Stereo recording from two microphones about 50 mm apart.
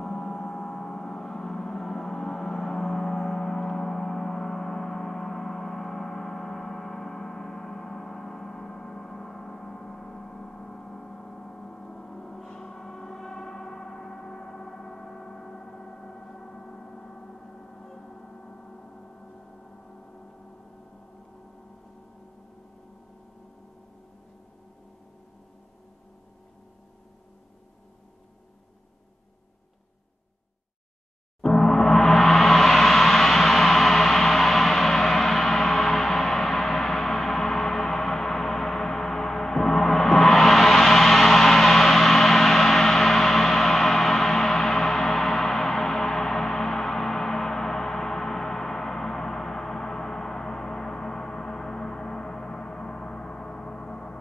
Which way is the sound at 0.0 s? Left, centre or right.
Centre.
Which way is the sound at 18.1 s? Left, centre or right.
Centre.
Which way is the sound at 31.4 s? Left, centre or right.
Centre.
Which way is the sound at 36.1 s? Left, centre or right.
Centre.